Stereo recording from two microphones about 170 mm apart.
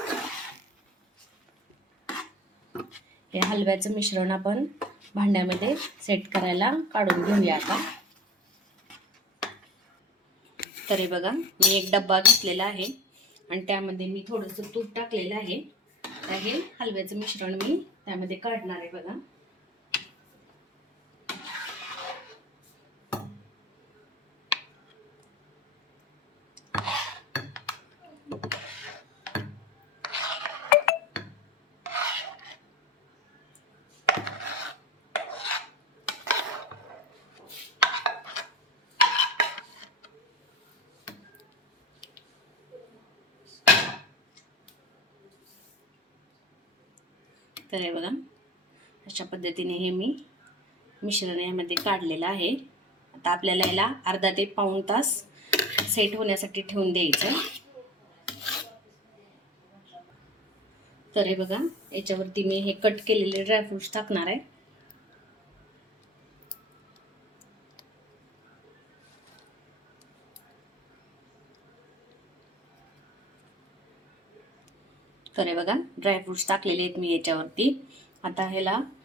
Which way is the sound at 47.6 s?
30° right (ahead or behind).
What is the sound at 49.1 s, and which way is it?
A woman's voice, 35° right (ahead or behind).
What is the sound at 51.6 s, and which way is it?
A woman's voice, 35° right (ahead or behind).